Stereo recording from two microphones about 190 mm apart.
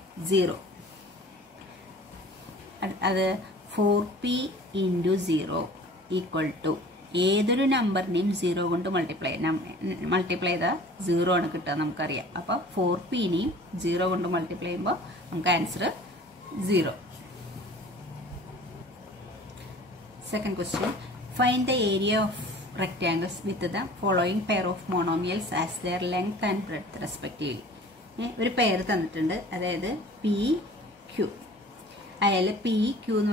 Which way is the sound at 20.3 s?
70° right (ahead or behind).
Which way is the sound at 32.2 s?
70° right (ahead or behind).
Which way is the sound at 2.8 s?
65° right (ahead or behind).